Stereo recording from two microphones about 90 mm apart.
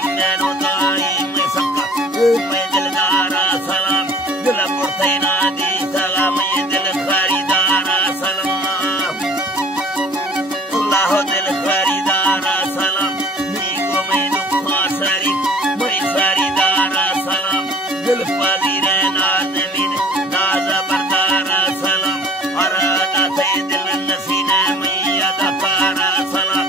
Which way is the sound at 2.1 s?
Centre (ahead or behind).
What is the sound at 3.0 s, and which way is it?
Music, 20° left (ahead or behind).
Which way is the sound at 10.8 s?
25° left (ahead or behind).